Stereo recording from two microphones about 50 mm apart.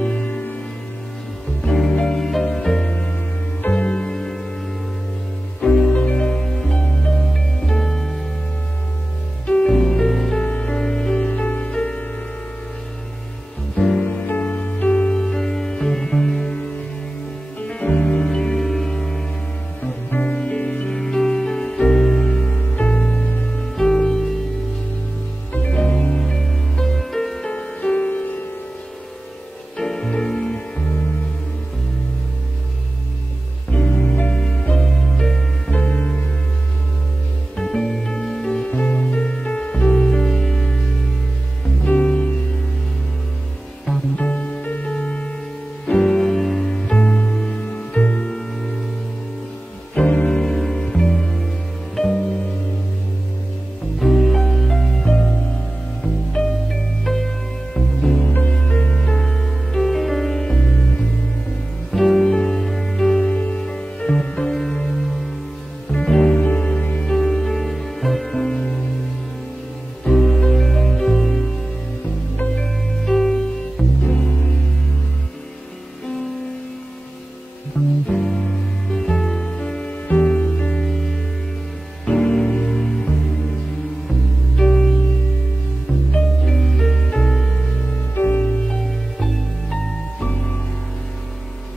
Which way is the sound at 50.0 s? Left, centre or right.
Left.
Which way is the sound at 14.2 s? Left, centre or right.
Left.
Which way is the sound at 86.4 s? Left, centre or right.
Centre.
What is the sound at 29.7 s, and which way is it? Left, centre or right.
Music, centre.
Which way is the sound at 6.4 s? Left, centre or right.
Centre.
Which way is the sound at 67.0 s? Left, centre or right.
Centre.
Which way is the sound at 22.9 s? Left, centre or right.
Left.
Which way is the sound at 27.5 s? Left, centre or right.
Left.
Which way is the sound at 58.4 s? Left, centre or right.
Left.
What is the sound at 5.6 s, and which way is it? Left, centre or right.
Music, centre.